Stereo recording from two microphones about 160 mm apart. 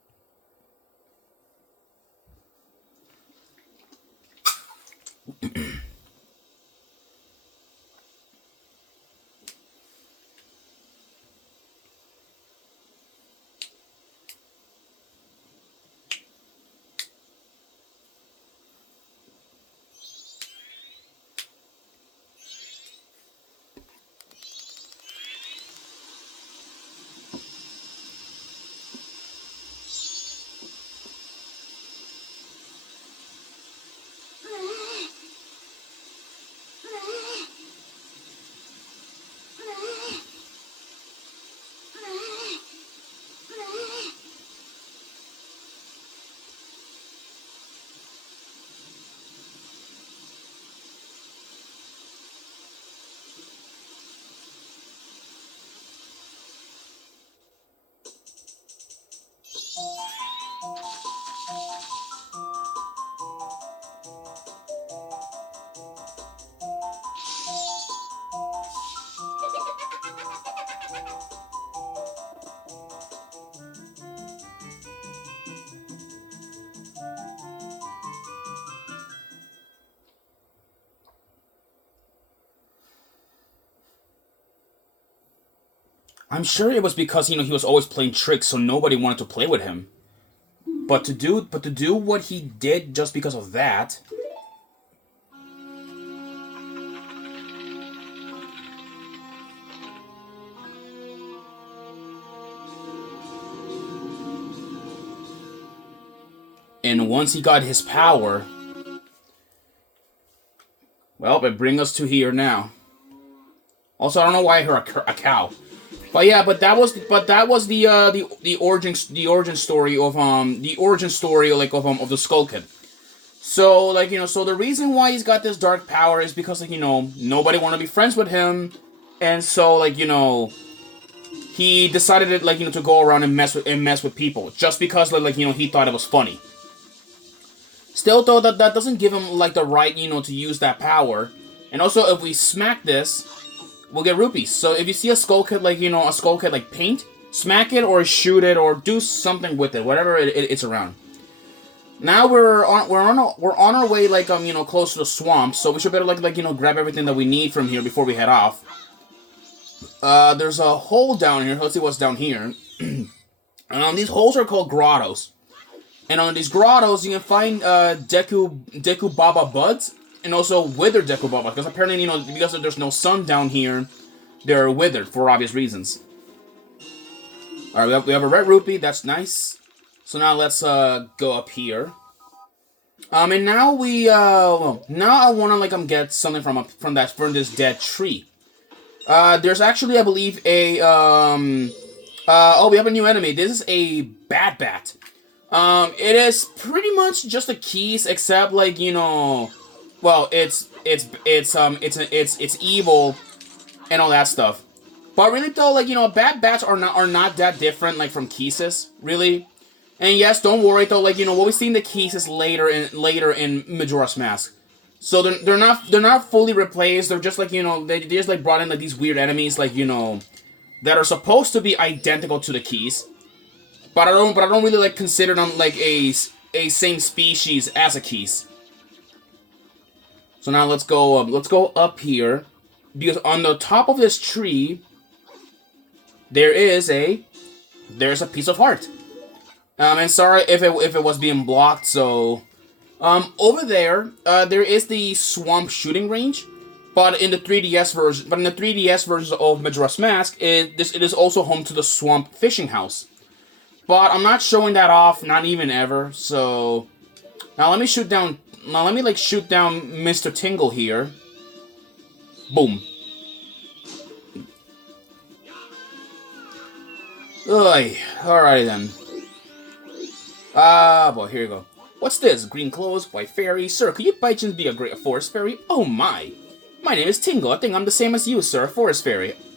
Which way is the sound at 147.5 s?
50° left (ahead or behind).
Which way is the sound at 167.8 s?
55° left (ahead or behind).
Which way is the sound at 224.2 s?
55° left (ahead or behind).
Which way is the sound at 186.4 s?
55° left (ahead or behind).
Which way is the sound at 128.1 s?
60° left (ahead or behind).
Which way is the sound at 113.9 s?
60° left (ahead or behind).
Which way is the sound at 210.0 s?
55° left (ahead or behind).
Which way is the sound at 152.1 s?
50° left (ahead or behind).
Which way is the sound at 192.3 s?
55° left (ahead or behind).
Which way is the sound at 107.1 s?
50° left (ahead or behind).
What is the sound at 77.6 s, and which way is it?
Music, 35° left (ahead or behind).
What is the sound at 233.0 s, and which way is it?
Speech, 55° left (ahead or behind).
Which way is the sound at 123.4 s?
55° left (ahead or behind).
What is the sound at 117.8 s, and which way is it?
Speech, 60° left (ahead or behind).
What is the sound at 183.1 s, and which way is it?
Speech, 60° left (ahead or behind).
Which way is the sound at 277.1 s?
50° left (ahead or behind).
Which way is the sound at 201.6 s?
55° left (ahead or behind).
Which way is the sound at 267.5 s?
55° left (ahead or behind).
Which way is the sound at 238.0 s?
55° left (ahead or behind).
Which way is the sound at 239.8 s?
55° left (ahead or behind).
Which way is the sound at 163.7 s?
55° left (ahead or behind).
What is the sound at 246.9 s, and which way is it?
Speech, 55° left (ahead or behind).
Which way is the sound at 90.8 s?
55° left (ahead or behind).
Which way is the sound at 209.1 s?
55° left (ahead or behind).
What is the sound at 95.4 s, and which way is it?
Music, 40° left (ahead or behind).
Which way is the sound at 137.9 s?
50° left (ahead or behind).